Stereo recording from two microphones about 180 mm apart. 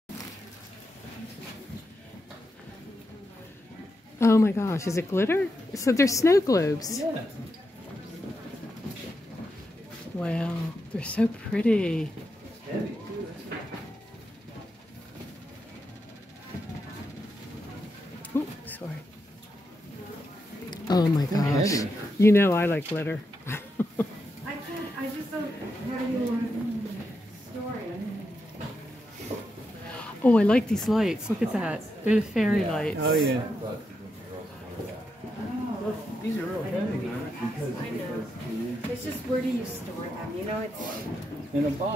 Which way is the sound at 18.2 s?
10° left (ahead or behind).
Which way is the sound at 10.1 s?
5° left (ahead or behind).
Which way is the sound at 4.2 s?
15° left (ahead or behind).